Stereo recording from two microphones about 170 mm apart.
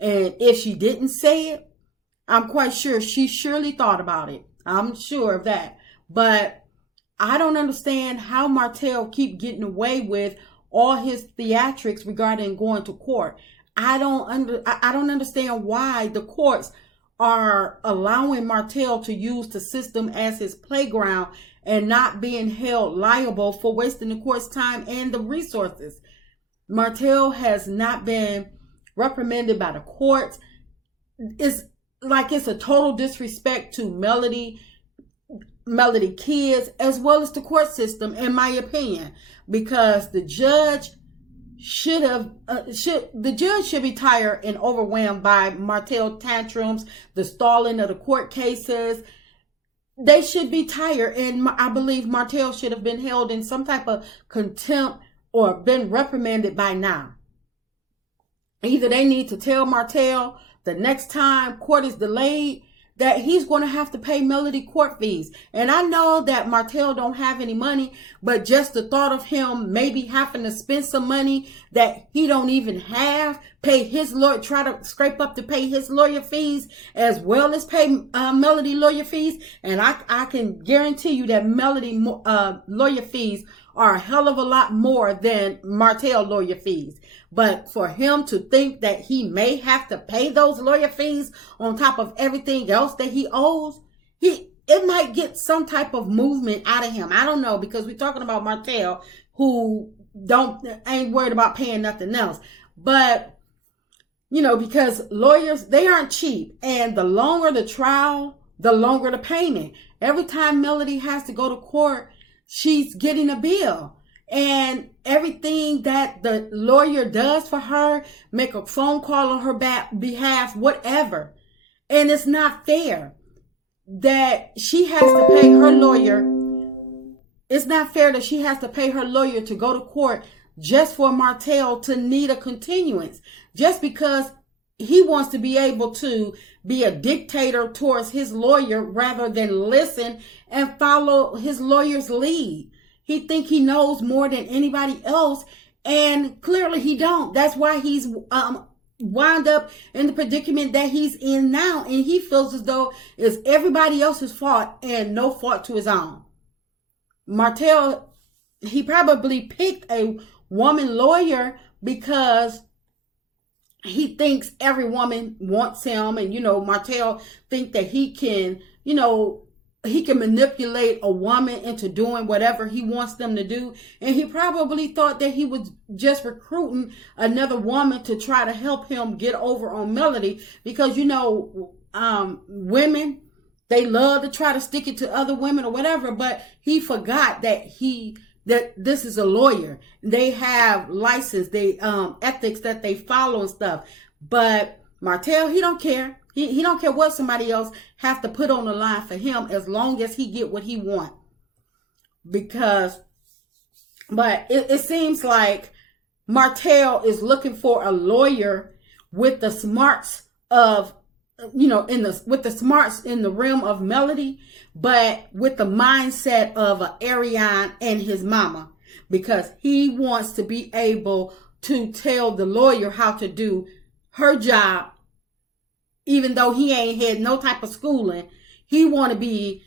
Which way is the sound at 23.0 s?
25° right (ahead or behind).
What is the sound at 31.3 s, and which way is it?
A woman's voice, 25° right (ahead or behind).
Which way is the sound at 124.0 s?
25° right (ahead or behind).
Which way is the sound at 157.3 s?
25° right (ahead or behind).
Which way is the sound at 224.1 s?
20° right (ahead or behind).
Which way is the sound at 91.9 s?
20° right (ahead or behind).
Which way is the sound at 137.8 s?
25° right (ahead or behind).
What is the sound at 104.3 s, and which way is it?
Speech, 25° right (ahead or behind).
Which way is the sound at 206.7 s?
20° right (ahead or behind).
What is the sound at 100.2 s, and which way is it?
Speech, 25° right (ahead or behind).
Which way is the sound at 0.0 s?
25° right (ahead or behind).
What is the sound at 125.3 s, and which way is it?
Speech, 50° left (ahead or behind).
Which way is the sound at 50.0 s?
25° right (ahead or behind).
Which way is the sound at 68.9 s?
20° right (ahead or behind).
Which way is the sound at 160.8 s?
25° right (ahead or behind).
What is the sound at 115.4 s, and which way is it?
Speech, 20° right (ahead or behind).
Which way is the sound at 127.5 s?
20° right (ahead or behind).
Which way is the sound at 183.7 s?
20° right (ahead or behind).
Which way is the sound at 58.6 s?
25° right (ahead or behind).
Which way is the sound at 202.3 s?
25° right (ahead or behind).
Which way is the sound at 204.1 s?
25° right (ahead or behind).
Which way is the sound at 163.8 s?
25° right (ahead or behind).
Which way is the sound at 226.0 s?
20° right (ahead or behind).